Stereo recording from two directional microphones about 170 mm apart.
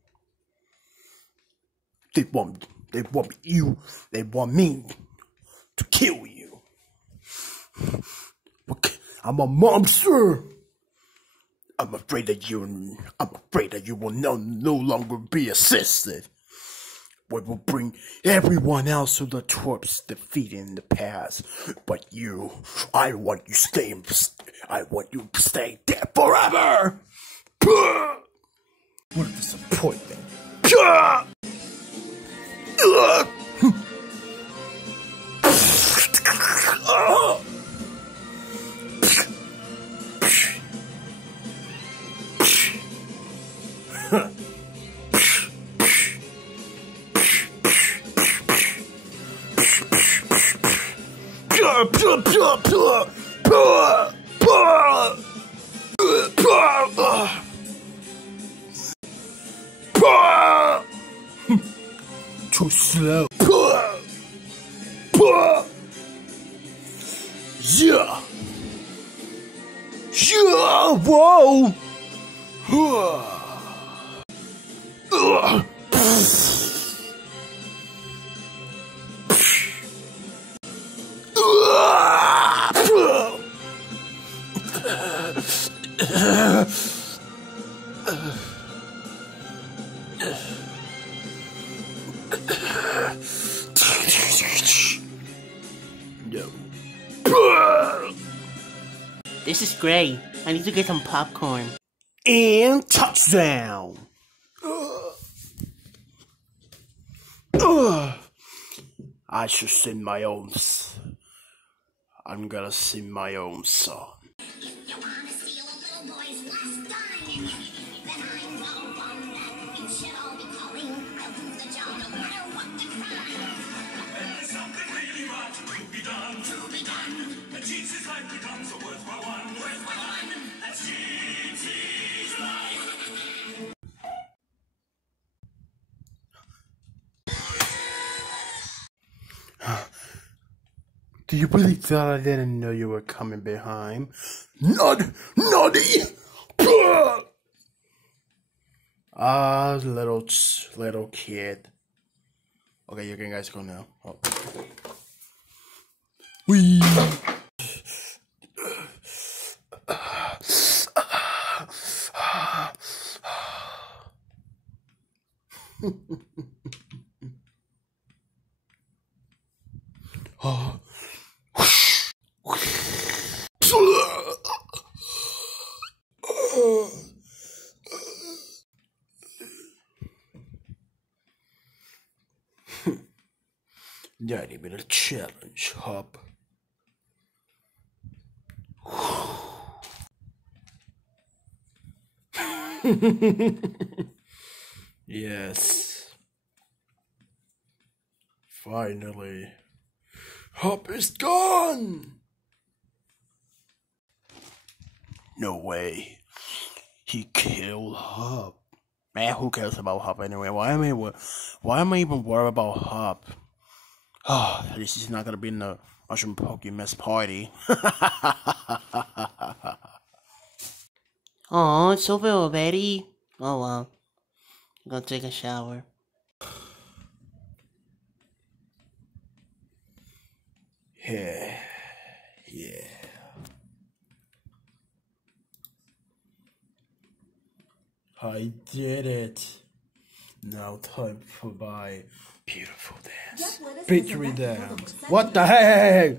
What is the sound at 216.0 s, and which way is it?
Speech, 20° left (ahead or behind).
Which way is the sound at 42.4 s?
10° right (ahead or behind).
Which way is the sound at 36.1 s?
10° right (ahead or behind).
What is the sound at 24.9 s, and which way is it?
Speech, 15° right (ahead or behind).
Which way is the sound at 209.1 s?
10° left (ahead or behind).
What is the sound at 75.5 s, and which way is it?
Music, 35° right (ahead or behind).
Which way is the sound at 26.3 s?
35° right (ahead or behind).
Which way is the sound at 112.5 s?
5° right (ahead or behind).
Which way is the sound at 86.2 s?
20° left (ahead or behind).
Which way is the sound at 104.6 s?
15° right (ahead or behind).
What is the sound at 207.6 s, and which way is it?
Speech, 40° left (ahead or behind).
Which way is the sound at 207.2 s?
15° left (ahead or behind).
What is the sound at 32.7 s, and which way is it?
Music, 10° right (ahead or behind).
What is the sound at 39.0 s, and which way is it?
Music, 15° right (ahead or behind).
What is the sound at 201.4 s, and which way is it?
Sigh, 5° right (ahead or behind).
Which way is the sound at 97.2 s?
10° right (ahead or behind).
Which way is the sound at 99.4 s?
10° right (ahead or behind).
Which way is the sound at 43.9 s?
10° right (ahead or behind).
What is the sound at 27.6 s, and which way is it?
Throat clearing, 5° right (ahead or behind).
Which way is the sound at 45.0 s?
10° right (ahead or behind).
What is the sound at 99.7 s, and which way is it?
Speech, 5° right (ahead or behind).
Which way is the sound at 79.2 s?
10° right (ahead or behind).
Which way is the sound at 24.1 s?
Centre (ahead or behind).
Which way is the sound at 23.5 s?
10° left (ahead or behind).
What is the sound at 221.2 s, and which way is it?
Speech, 5° right (ahead or behind).